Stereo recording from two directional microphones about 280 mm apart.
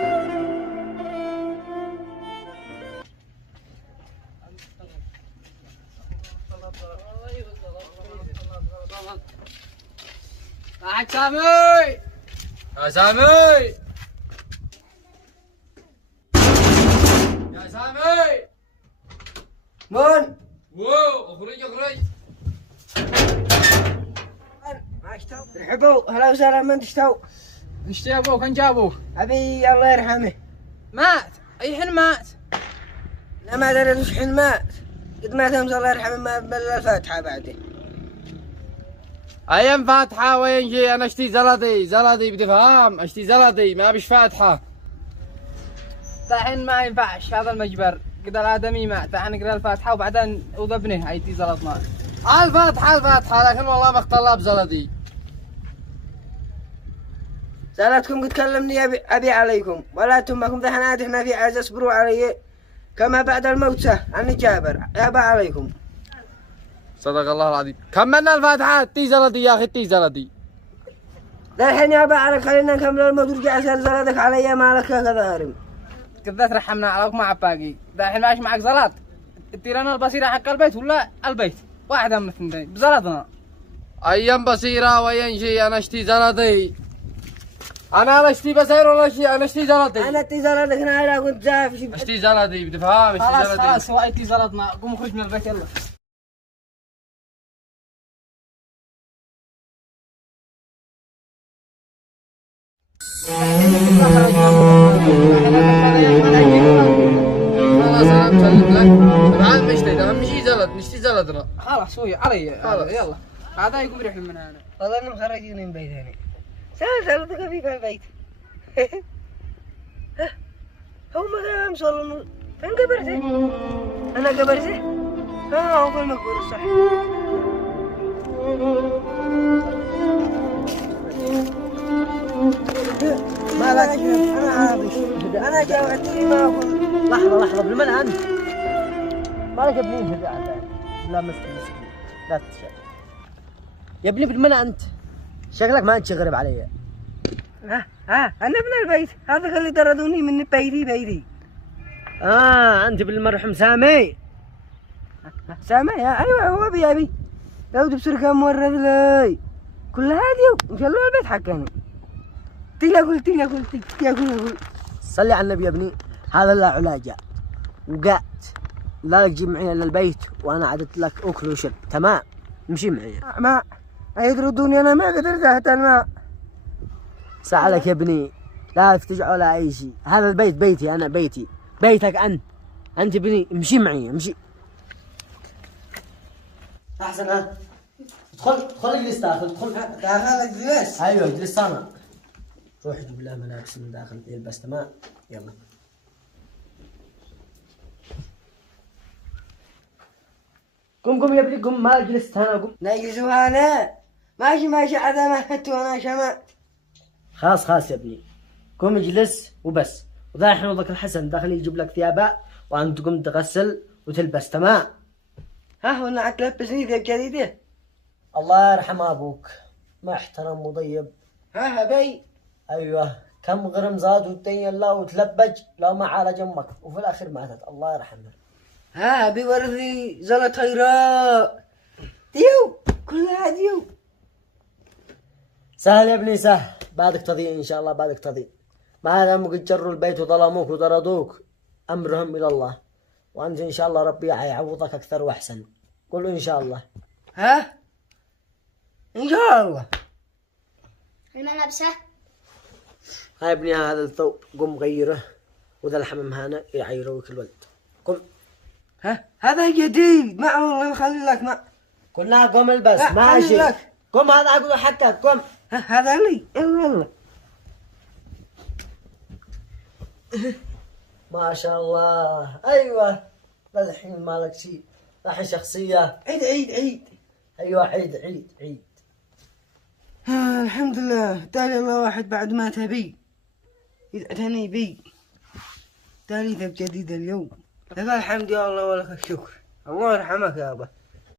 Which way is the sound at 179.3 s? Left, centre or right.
Centre.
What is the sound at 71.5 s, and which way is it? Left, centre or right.
A man's voice, centre.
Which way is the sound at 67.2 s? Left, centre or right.
Centre.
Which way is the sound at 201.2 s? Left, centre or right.
Centre.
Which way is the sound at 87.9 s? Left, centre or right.
Centre.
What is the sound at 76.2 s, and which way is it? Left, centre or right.
A man's voice, centre.